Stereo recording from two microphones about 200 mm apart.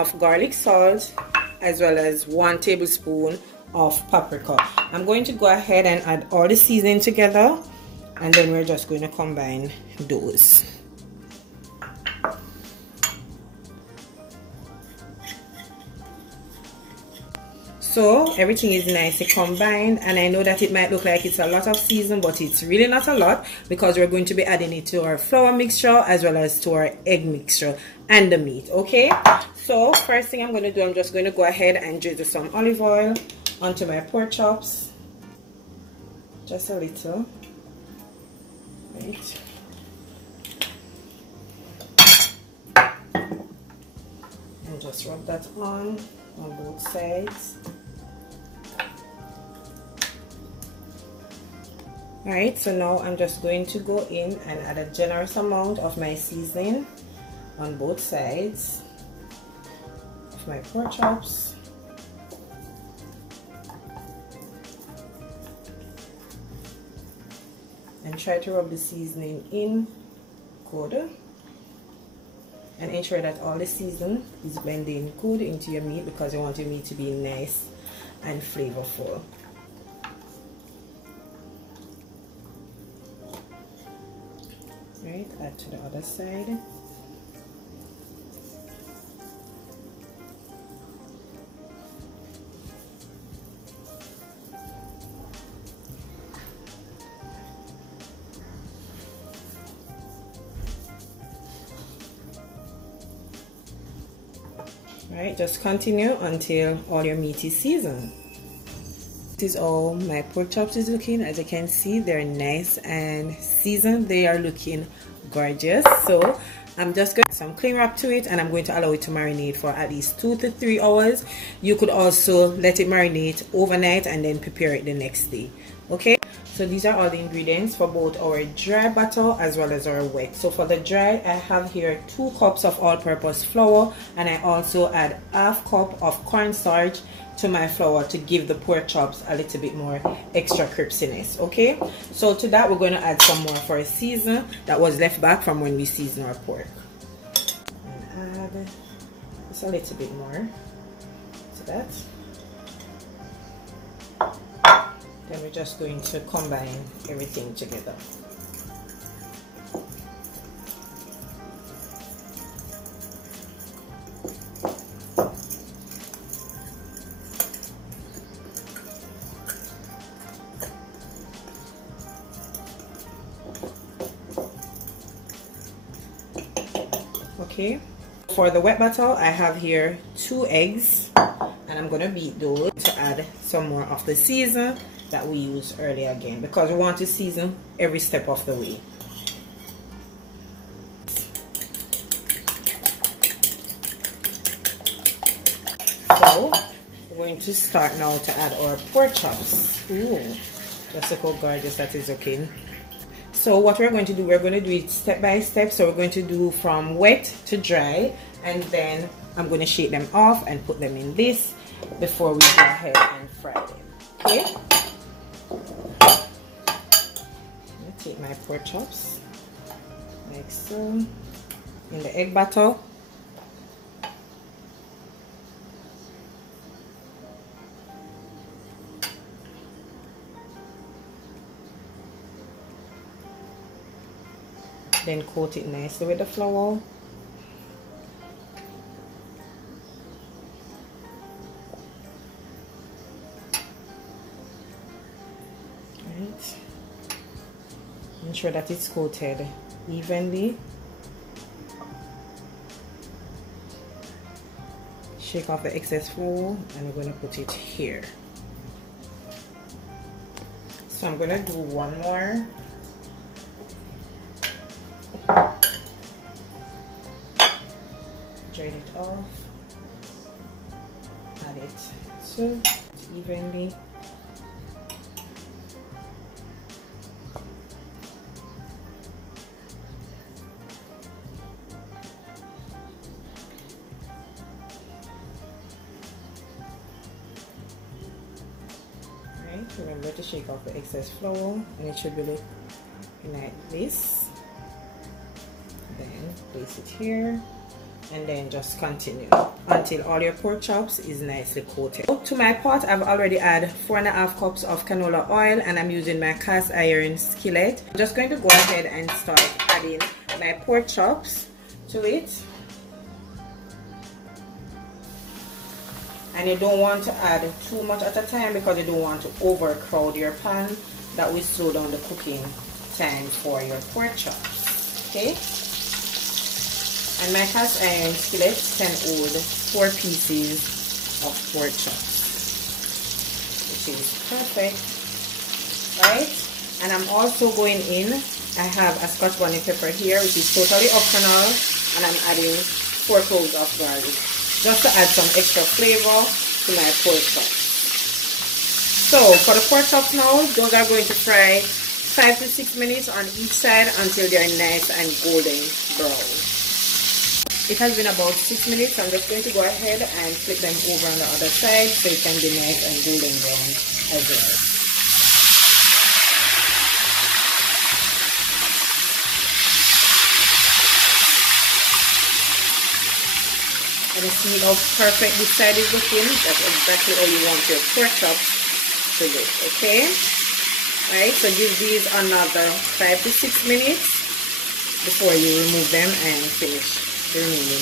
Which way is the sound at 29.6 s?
50° left (ahead or behind).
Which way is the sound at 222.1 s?
55° left (ahead or behind).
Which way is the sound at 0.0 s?
60° right (ahead or behind).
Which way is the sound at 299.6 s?
60° left (ahead or behind).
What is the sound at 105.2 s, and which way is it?
Speech, 60° left (ahead or behind).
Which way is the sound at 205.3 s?
60° left (ahead or behind).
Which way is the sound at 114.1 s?
50° left (ahead or behind).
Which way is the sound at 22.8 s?
55° left (ahead or behind).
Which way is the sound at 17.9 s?
60° left (ahead or behind).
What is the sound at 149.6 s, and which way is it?
Speech, 60° left (ahead or behind).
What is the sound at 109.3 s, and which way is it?
Speech, 45° left (ahead or behind).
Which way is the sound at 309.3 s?
55° left (ahead or behind).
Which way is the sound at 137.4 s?
55° left (ahead or behind).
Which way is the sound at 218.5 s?
50° left (ahead or behind).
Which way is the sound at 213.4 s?
25° left (ahead or behind).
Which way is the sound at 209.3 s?
60° left (ahead or behind).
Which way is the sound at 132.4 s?
55° left (ahead or behind).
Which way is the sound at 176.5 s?
15° left (ahead or behind).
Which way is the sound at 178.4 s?
65° left (ahead or behind).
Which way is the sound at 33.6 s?
60° left (ahead or behind).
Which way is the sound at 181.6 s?
60° left (ahead or behind).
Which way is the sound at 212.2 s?
25° left (ahead or behind).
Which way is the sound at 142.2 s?
55° left (ahead or behind).